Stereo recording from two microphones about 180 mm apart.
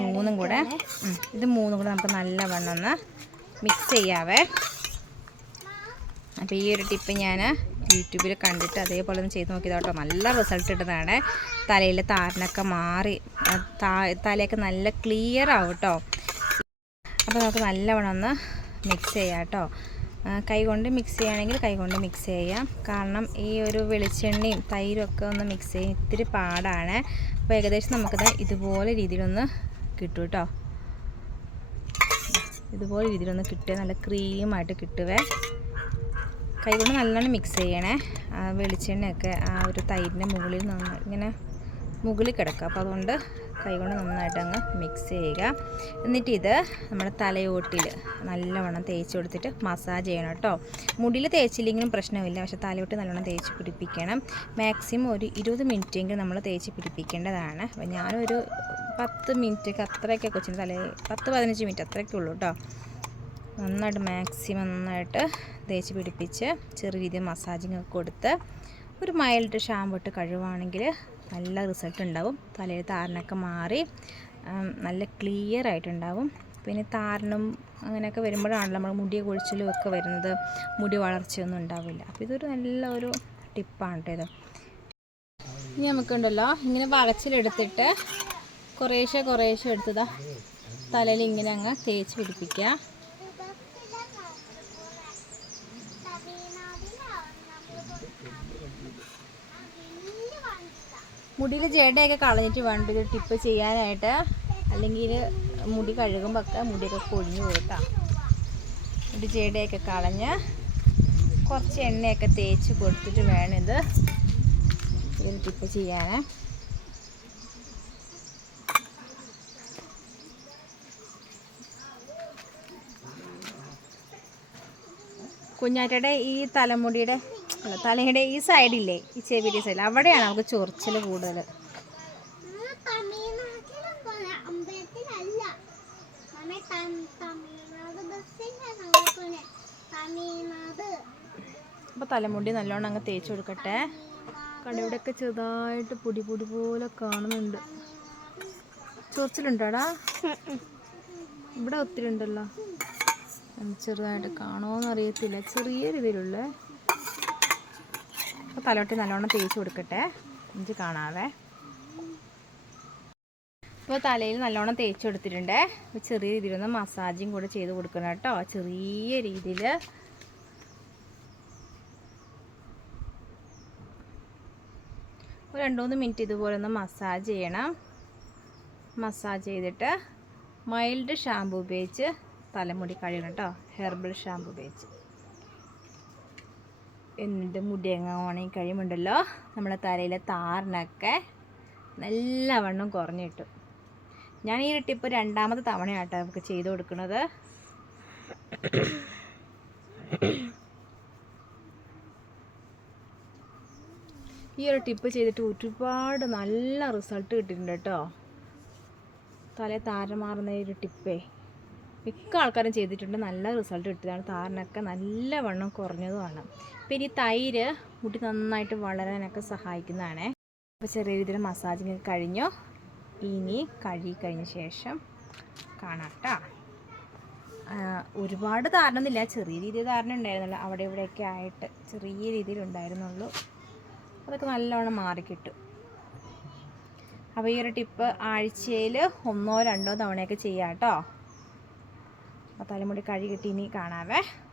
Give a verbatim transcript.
മൂന്നും കൂടെ ഇത് മൂന്നും കൂടെ നമുക്ക് നല്ലവണ്ണം ഒന്ന് മിക്സ് ചെയ്യാവേ. അപ്പോൾ ഈ ഒരു ടിപ്പ് ഞാൻ യൂട്യൂബിൽ കണ്ടിട്ട് അതേപോലെ ഒന്ന് ചെയ്ത് നോക്കിയതാ കേട്ടോ. നല്ല റിസൾട്ട് കിട്ടുന്നതാണ്. തലയിൽ താരനൊക്കെ മാറി തലയൊക്കെ നല്ല ക്ലിയർ ആവും കേട്ടോ. അപ്പോൾ നമുക്ക് നല്ലവണ്ണം ഒന്ന് മിക്സ് ചെയ്യാം കേട്ടോ. കൈകൊണ്ട് മിക്സ് ചെയ്യുകയാണെങ്കിൽ കൈകൊണ്ട് മിക്സ് ചെയ്യാം. കാരണം ഈ ഒരു വെളിച്ചെണ്ണയും തൈരും ഒക്കെ ഒന്ന് മിക്സ് ചെയ്യാൻ ഇത്തിരി പാടാണ്. അപ്പോൾ ഏകദേശം നമുക്കത് ഇതുപോലെ രീതിയിലൊന്ന് കിട്ടും കേട്ടോ. ഇതുപോലെ രീതിയിലൊന്ന് കിട്ടുക, നല്ല ക്രീമായിട്ട് കിട്ടുവേ. കൈകൊണ്ട് നല്ലോണം മിക്സ് ചെയ്യണേ. ആ വെളിച്ചെണ്ണയൊക്കെ ആ ഒരു തൈരിൻ്റെ മുകളിൽ നിന്ന് ഇങ്ങനെ മുകളിൽ കിടക്കുക. അപ്പോൾ അതുകൊണ്ട് കൈകൊണ്ട് നന്നായിട്ട് അങ്ങ് മിക്സ് ചെയ്യുക. എന്നിട്ട് ഇത് നമ്മുടെ തലയോട്ടിൽ നല്ലവണ്ണം തേച്ച് കൊടുത്തിട്ട് മസാജ് ചെയ്യണം കേട്ടോ. മുടിയിൽ തേച്ചില്ലെങ്കിലും പ്രശ്നമില്ല, പക്ഷേ തലയോട്ട് നല്ലോണം തേച്ച് പിടിപ്പിക്കണം. മാക്സിമം ഒരു ഇരുപത് മിനിറ്റെങ്കിലും നമ്മൾ തേച്ച് പിടിപ്പിക്കേണ്ടതാണ്. അപ്പോൾ ഞാനൊരു പത്ത് മിനിറ്റ് അത്രയൊക്കെ കൊച്ചിന് തല പത്ത് പതിനഞ്ച് മിനിറ്റ് അത്രയൊക്കെ ഉള്ളൂ കേട്ടോ. നന്നായിട്ട് മാക്സിമം നന്നായിട്ട് തേച്ച് പിടിപ്പിച്ച് ചെറിയ രീതിയിൽ മസാജിങ് ഒക്കെ കൊടുത്ത് ഒരു മൈൽഡ് ഷാമ്പു ഇട്ട് കഴുകുകയാണെങ്കിൽ നല്ല റിസൾട്ട് ഉണ്ടാവും. തലയിൽ താരനൊക്കെ മാറി നല്ല ക്ലിയർ ആയിട്ടുണ്ടാവും. പിന്നെ താരനും അങ്ങനെയൊക്കെ വരുമ്പോഴാണല്ലോ നമ്മൾ മുടി കൊഴിച്ചിലും ഒക്കെ വരുന്നത്. മുടി വളർച്ചയൊന്നും ഉണ്ടാവില്ല. അപ്പോൾ ഇതൊരു നല്ലൊരു ടിപ്പാണ് കേട്ടോ ഇത്. ഇനി നമുക്കുണ്ടല്ലോ ഇങ്ങനെ വകച്ചിലെടുത്തിട്ട് കുറേശ്ശെ കുറേശ്ശെ എടുത്തതാ തലയിൽ ഇങ്ങനെ അങ്ങ് തേച്ച് പിടിപ്പിക്കുക. മുടിയിൽ ജടയൊക്കെ കളഞ്ഞിട്ട് വേണ്ട ഇത് ടിപ്പ് ചെയ്യാനായിട്ട്. അല്ലെങ്കിൽ മുടി കഴുകുമ്പോൾ ഒക്കെ മുടിയൊക്കെ കൊഴിഞ്ഞു പോയിട്ടാണ്. മുടി ജടയൊക്കെ കളഞ്ഞ് കുറച്ച് എണ്ണയൊക്കെ തേച്ച് കൊടുത്തിട്ട് വേണം ഇത് ഈ ടിപ്പ് ചെയ്യാൻ. കുഞ്ഞാറ്റയുടെ ഈ തലമുടിയുടെ അല്ല തലയുടെ ഈ സൈഡില്ലേ, ഈ ചെവിയുടെ സൈഡിൽ അവിടെയാണ് നമുക്ക് ചൊറിച്ചിൽ കൂടുതൽ. അപ്പോൾ തലമുടി നല്ലോണം അങ്ങ് തേച്ച് കൊടുക്കട്ടെ. കടയുടെയൊക്കെ ചെറുതായിട്ട് പൊടി പൊടി പോലെ കാണുന്നുണ്ട്. ചൊറിച്ചിലുണ്ടോടാ? ഇവിടെ ഒത്തിരി ഉണ്ടല്ലോ. ചെറുതായിട്ട് കാണുമോയെന്ന് അറിയത്തില്ല, ചെറിയ രീതിയിലുള്ള. അപ്പോൾ തലോട്ടി നല്ലോണം തേച്ച് കൊടുക്കട്ടെ, എനിക്ക് കാണാവേ. ഇപ്പോൾ തലയിൽ നല്ലോണം തേച്ച് കൊടുത്തിട്ടുണ്ട്. ചെറിയ രീതിയിലൊന്ന് മസാജും കൂടെ ചെയ്ത് കൊടുക്കണം കേട്ടോ. ചെറിയ രീതിയിൽ ഒരു രണ്ട് മൂന്ന് മിനിറ്റ് ഇതുപോലെ ഒന്ന് മസാജ് ചെയ്യണം. മസാജ് ചെയ്തിട്ട് മൈൽഡ് ഷാമ്പു ഉപയോഗിച്ച് തലമുടി കഴുകണം കേട്ടോ. ഹെർബൽ ഷാമ്പു ഉപയോഗിച്ച്. എന്നിട്ട് മുടിയങ്ങ ഉണങ്ങി കഴിയുമുണ്ടല്ലോ നമ്മളെ തലയിലെ താരനൊക്കെ നല്ലവണ്ണം കുറഞ്ഞു കിട്ടും. ഞാൻ ഈ ടിപ്പ് രണ്ടാമത്തെ തവണയാട്ടോ നമുക്ക് ചെയ്ത് കൊടുക്കുന്നത്. ഈ ഒരു ടിപ്പ് ചെയ്തിട്ട് ഒരുപാട് നല്ല റിസൾട്ട് കിട്ടിയിട്ടുണ്ട് കേട്ടോ. തല താരം മാറുന്ന ഈ ഒരു ടിപ്പേ മിക്ക ആൾക്കാരും ചെയ്തിട്ടുണ്ട്, നല്ല റിസൾട്ട് കിട്ടിയതാണ്. താരനൊക്കെ നല്ലവണ്ണം കുറഞ്ഞതുമാണ്. പിന്നെ ഈ തൈര് മുടി നന്നായിട്ട് വളരാനൊക്കെ സഹായിക്കുന്നതാണ്. അപ്പോൾ ചെറിയ രീതിയിൽ മസാജിങ് കഴിഞ്ഞു. ഇനി കഴുകി കഴിഞ്ഞ ശേഷം കാണാം കേട്ടോ. ഒരുപാട് താരനൊന്നുമില്ല, ചെറിയ രീതിയിൽ താരനം ഉണ്ടായിരുന്നുള്ളൂ. അവിടെ ഇവിടെയൊക്കെ ആയിട്ട് ചെറിയ രീതിയിൽ ഉണ്ടായിരുന്നുള്ളൂ. അതൊക്കെ നല്ലവണ്ണം മാറിക്കിട്ടും. അപ്പോൾ ഈ ഒരു ടിപ്പ് ആഴ്ചയിൽ ഒന്നോ രണ്ടോ തവണയൊക്കെ ചെയ്യാം കേട്ടോ. അപ്പോൾ തലമുടി കഴുകിയിട്ട് ഇനി കാണാവേ.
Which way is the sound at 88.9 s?
30° left (ahead or behind).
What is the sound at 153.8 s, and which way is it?
Dishes, 20° left (ahead or behind).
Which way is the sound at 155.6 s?
15° left (ahead or behind).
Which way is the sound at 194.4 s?
10° left (ahead or behind).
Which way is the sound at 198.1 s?
10° right (ahead or behind).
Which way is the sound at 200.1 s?
10° right (ahead or behind).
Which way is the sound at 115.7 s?
20° left (ahead or behind).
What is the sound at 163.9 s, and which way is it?
A woman's voice, 5° left (ahead or behind).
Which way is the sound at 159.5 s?
15° left (ahead or behind).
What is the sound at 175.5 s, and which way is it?
A woman's voice, centre (ahead or behind).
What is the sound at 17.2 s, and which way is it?
Speech, centre (ahead or behind).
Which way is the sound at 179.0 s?
Centre (ahead or behind).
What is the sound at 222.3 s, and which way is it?
A woman's voice, 10° left (ahead or behind).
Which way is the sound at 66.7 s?
Centre (ahead or behind).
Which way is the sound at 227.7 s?
15° left (ahead or behind).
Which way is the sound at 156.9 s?
10° right (ahead or behind).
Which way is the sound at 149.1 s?
10° left (ahead or behind).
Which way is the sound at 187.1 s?
5° left (ahead or behind).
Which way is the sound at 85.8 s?
20° left (ahead or behind).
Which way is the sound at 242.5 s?
10° left (ahead or behind).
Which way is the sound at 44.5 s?
5° left (ahead or behind).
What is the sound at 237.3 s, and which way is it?
A woman's voice, 10° left (ahead or behind).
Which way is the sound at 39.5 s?
10° right (ahead or behind).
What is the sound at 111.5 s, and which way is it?
Speech, centre (ahead or behind).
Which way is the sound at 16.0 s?
15° right (ahead or behind).